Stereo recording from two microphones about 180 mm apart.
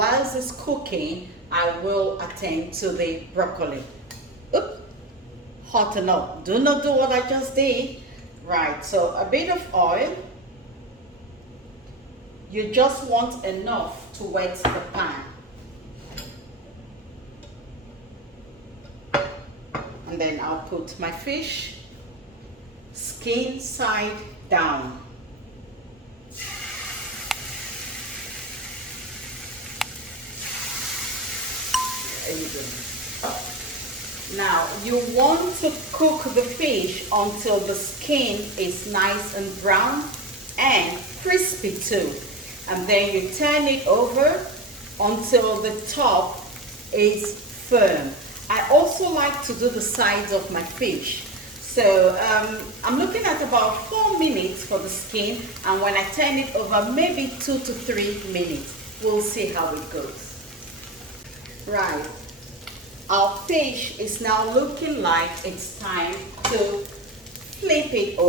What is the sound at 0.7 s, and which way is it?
Speech, 55° right (ahead or behind).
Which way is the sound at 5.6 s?
50° right (ahead or behind).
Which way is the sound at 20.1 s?
55° right (ahead or behind).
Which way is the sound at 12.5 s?
55° right (ahead or behind).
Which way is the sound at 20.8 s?
60° right (ahead or behind).